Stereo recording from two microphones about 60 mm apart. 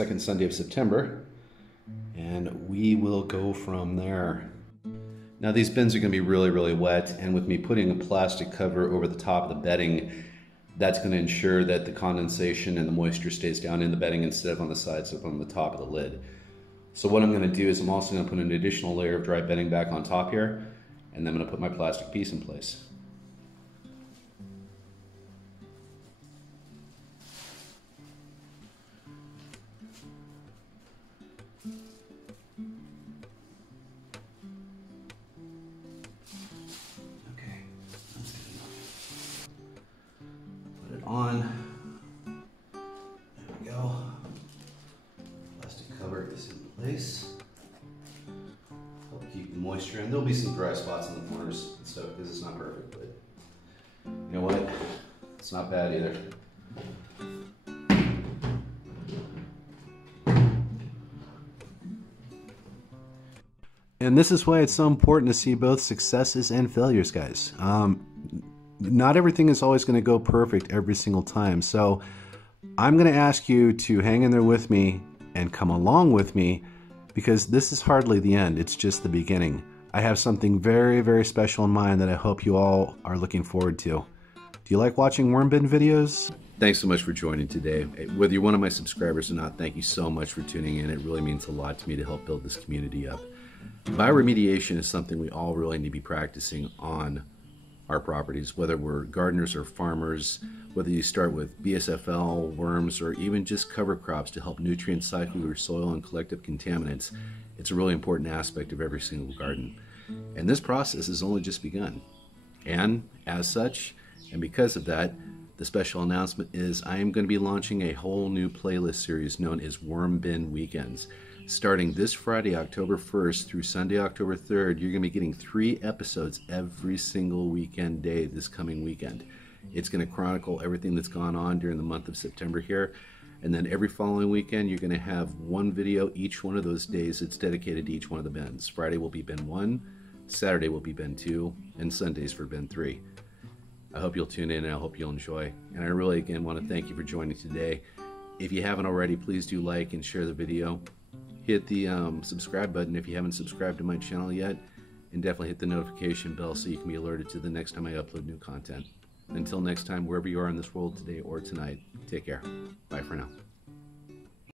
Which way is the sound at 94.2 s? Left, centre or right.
Left.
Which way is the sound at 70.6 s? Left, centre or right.
Left.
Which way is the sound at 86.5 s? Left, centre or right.
Left.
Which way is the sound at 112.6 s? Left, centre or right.
Left.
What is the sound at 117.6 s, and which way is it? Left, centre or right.
Speech, left.